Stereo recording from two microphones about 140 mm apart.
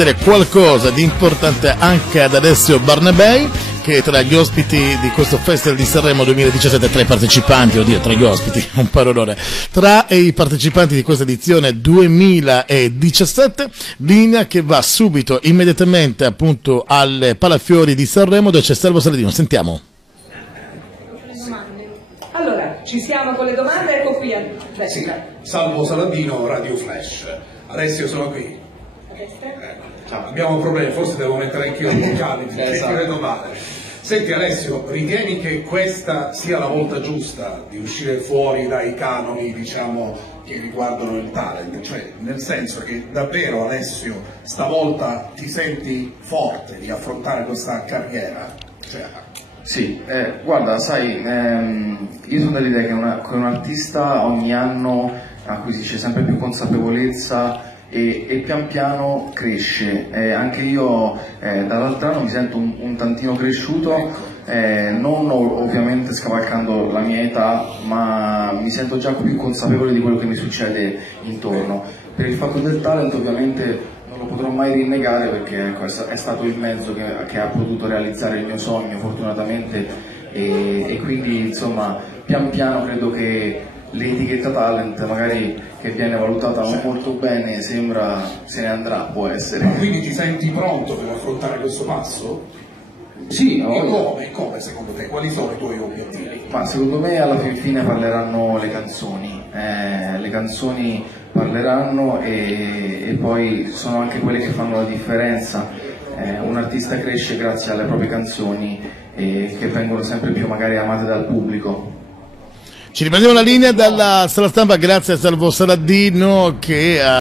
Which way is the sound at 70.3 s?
20° right (ahead or behind).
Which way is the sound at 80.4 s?
15° right (ahead or behind).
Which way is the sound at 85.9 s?
20° right (ahead or behind).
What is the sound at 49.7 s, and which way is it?
A man's voice, 20° right (ahead or behind).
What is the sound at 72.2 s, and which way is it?
A man's voice, 20° right (ahead or behind).